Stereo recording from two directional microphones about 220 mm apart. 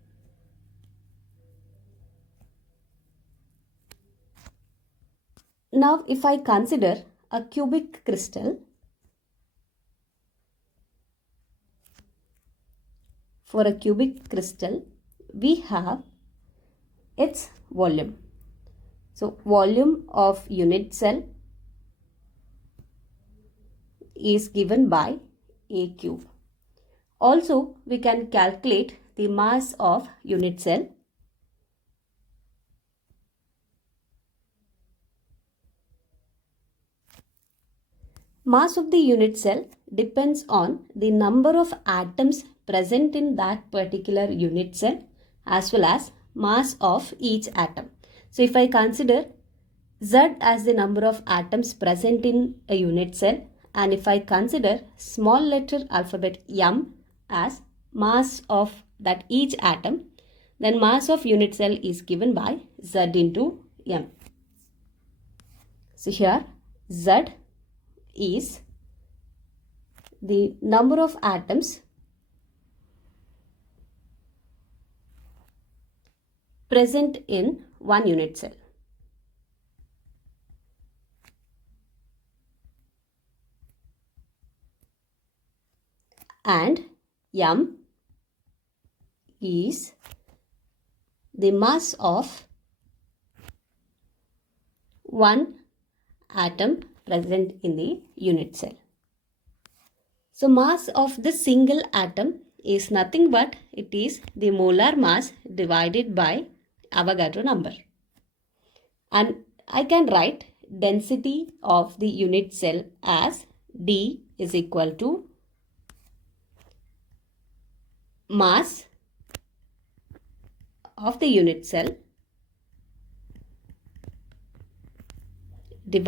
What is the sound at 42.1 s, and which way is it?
A woman's voice, 20° right (ahead or behind).